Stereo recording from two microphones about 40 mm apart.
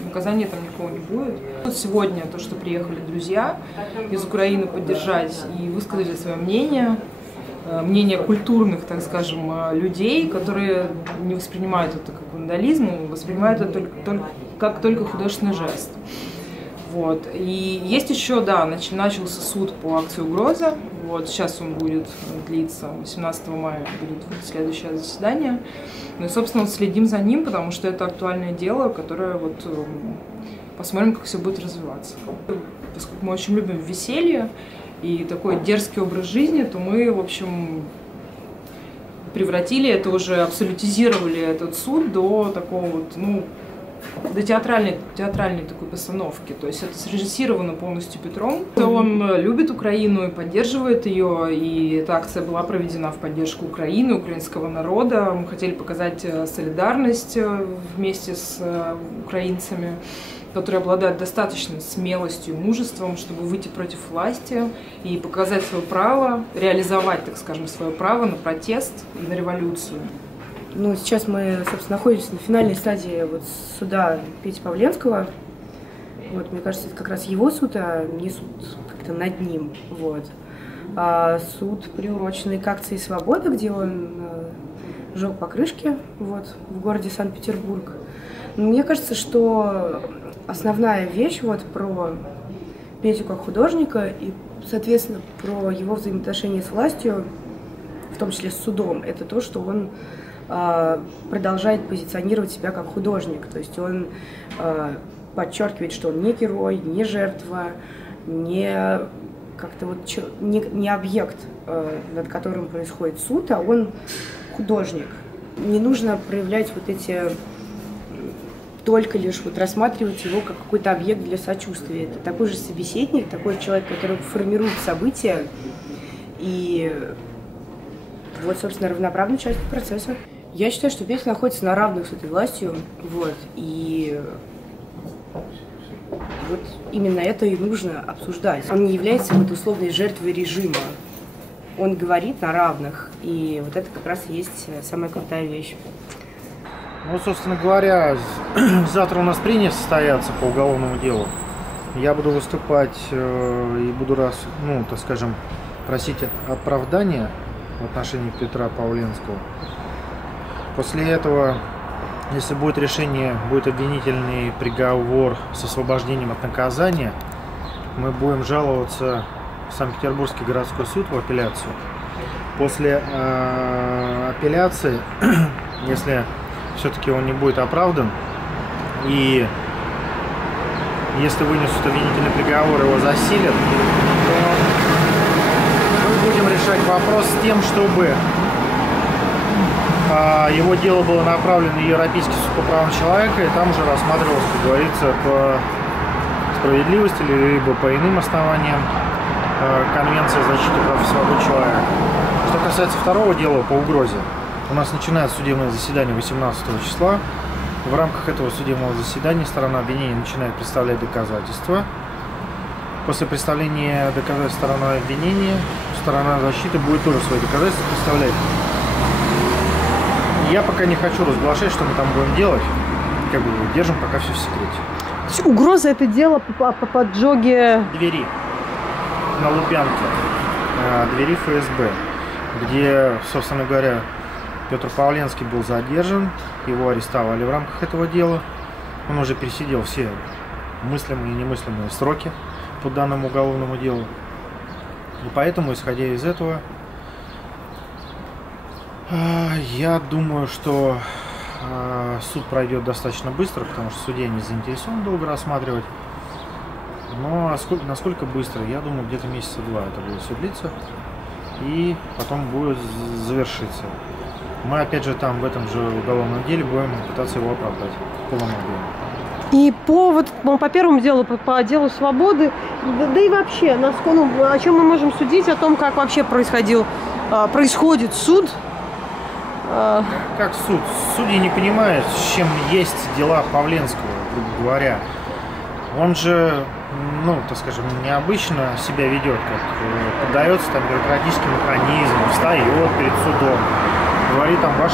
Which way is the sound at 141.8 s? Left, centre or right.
Centre.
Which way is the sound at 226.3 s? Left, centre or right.
Centre.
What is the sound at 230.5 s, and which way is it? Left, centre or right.
Vehicle, right.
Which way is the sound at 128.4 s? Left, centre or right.
Centre.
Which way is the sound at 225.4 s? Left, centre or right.
Centre.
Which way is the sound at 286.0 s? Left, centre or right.
Centre.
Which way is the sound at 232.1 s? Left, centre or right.
Centre.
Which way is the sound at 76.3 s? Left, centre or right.
Centre.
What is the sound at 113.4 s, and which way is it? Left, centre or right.
A woman's voice, centre.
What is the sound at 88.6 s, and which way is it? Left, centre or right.
Speech, centre.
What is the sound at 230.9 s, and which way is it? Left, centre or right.
Speech, centre.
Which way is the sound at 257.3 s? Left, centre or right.
Centre.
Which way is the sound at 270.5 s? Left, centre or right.
Centre.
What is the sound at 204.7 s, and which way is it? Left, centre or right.
Speech, centre.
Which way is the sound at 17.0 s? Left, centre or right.
Centre.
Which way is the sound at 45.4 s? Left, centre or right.
Centre.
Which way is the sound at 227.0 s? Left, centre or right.
Left.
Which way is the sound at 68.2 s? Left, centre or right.
Centre.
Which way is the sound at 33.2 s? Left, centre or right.
Centre.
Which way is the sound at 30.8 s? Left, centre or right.
Centre.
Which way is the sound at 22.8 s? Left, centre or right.
Centre.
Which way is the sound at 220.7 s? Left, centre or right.
Centre.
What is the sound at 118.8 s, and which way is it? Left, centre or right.
A woman's voice, centre.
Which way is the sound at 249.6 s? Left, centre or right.
Centre.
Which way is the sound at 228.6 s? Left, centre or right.
Centre.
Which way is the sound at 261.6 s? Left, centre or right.
Centre.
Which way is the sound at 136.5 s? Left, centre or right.
Centre.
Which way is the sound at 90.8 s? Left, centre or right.
Centre.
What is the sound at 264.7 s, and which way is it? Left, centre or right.
Speech, centre.